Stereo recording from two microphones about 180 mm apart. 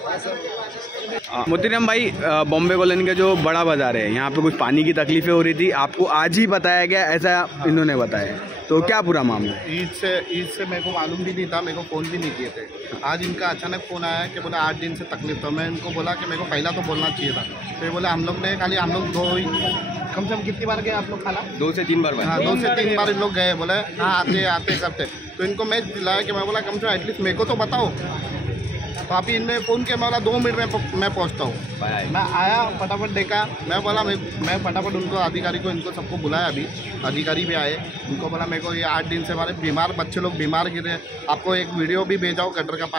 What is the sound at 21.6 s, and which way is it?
Speech, 35° left (ahead or behind).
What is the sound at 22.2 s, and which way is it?
A man's voice, centre (ahead or behind).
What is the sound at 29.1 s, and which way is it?
A man's voice, 10° left (ahead or behind).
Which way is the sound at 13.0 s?
Centre (ahead or behind).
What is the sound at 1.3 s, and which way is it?
A man's voice, 5° left (ahead or behind).